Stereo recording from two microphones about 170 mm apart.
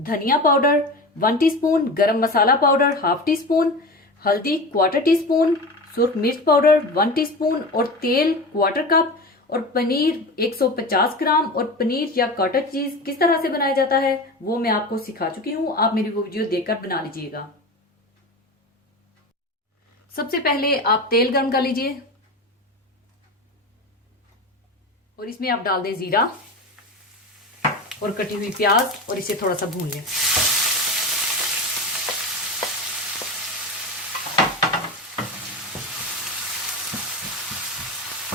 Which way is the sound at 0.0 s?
55° left (ahead or behind).